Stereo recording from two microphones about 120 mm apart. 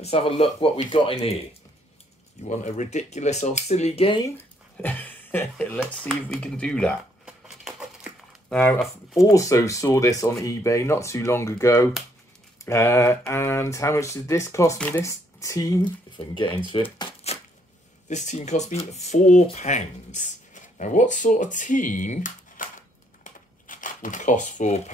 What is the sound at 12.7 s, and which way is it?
Speech, 20° left (ahead or behind).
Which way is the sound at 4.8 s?
15° left (ahead or behind).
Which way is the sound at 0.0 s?
55° left (ahead or behind).